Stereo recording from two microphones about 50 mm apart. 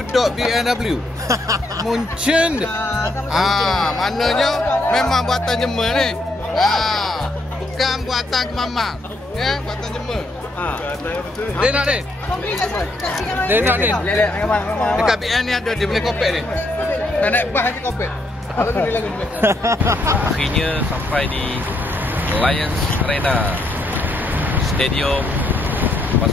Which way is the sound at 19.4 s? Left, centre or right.
Right.